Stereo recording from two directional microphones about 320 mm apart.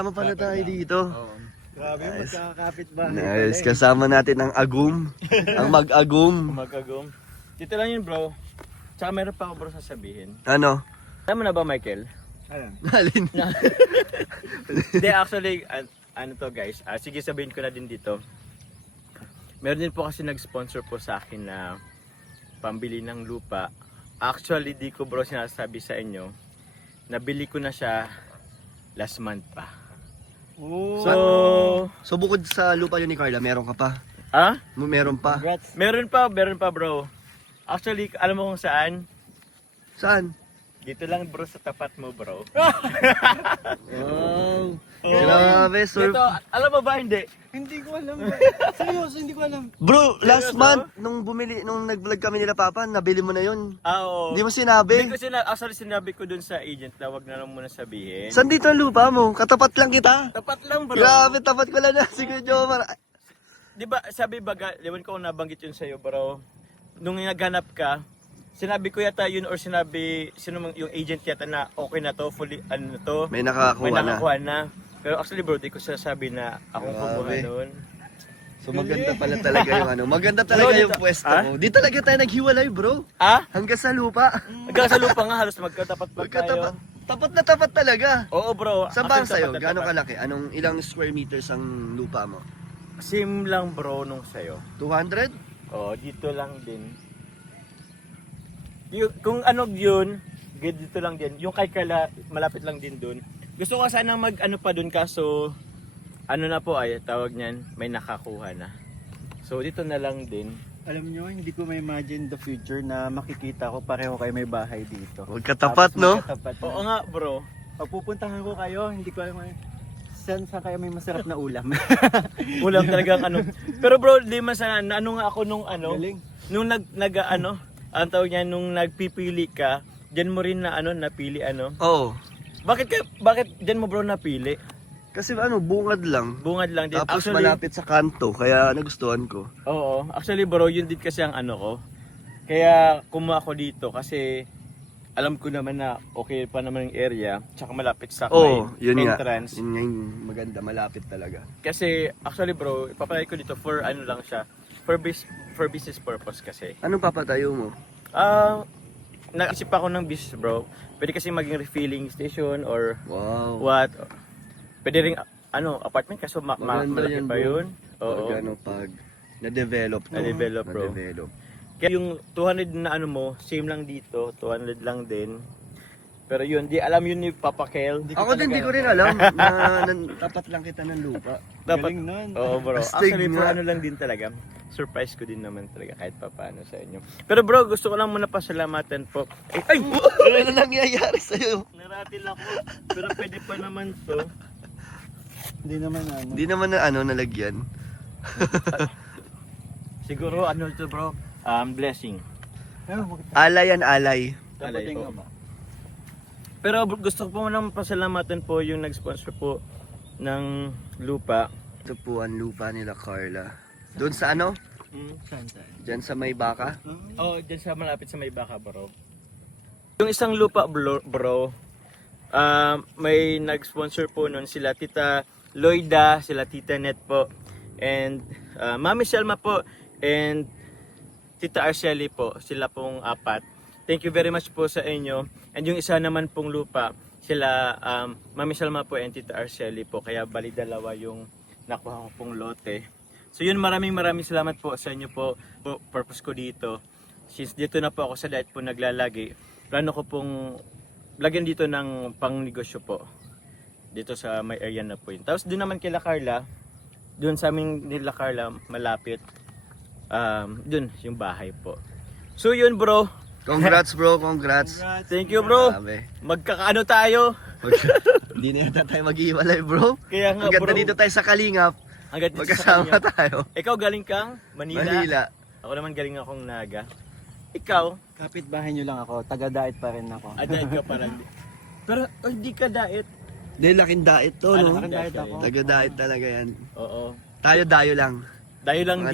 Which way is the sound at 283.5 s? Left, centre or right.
Right.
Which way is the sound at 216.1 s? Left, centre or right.
Centre.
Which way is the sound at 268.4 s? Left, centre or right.
Right.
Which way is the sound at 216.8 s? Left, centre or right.
Right.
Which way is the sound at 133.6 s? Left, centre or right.
Centre.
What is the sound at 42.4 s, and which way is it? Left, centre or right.
Speech, centre.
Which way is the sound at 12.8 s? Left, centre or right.
Centre.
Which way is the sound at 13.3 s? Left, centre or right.
Centre.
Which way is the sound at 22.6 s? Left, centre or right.
Centre.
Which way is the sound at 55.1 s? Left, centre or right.
Centre.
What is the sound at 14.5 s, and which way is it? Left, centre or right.
Speech, centre.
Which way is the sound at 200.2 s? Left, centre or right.
Centre.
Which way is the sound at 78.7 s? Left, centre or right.
Centre.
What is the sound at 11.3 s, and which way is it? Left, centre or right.
Speech, centre.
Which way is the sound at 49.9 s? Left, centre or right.
Left.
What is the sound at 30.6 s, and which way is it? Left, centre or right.
Speech, right.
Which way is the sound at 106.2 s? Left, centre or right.
Centre.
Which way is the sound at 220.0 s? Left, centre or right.
Centre.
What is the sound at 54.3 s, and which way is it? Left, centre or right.
Speech, centre.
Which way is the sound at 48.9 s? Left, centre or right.
Centre.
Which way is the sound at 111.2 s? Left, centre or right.
Right.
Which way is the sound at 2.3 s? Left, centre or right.
Right.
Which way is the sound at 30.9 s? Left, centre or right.
Centre.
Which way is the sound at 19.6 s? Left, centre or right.
Centre.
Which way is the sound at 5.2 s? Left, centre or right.
Left.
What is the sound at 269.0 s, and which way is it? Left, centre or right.
Speech, centre.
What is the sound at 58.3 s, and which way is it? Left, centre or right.
Speech, centre.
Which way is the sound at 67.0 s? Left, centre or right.
Centre.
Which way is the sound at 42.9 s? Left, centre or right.
Centre.